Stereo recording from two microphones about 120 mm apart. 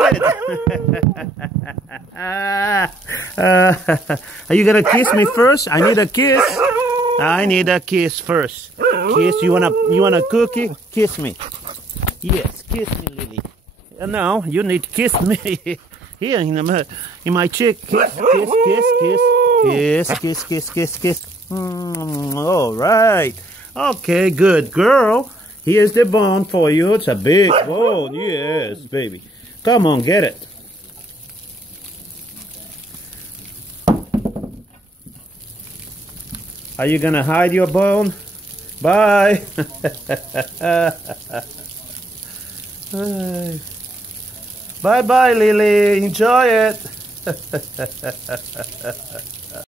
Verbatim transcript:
Are you gonna kiss me first? I need a kiss. I need a kiss first. Kiss. You wanna? You want a cookie? Kiss me. Yes, kiss me, Lily. Uh, no, you need to kiss me. Here in my in my cheek. Kiss, kiss, kiss, kiss, kiss, kiss, kiss, kiss, kiss. Mm, all right. Okay, good girl. Here's the bone for you. It's a big bone. Yes, baby. Come on, get it. Are you gonna hide your bone? Bye. Bye bye, Lily. Enjoy it.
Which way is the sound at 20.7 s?
25° left (ahead or behind).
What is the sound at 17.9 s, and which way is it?
Speech, 90° right.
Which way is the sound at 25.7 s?
25° left (ahead or behind).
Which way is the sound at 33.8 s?
30° right (ahead or behind).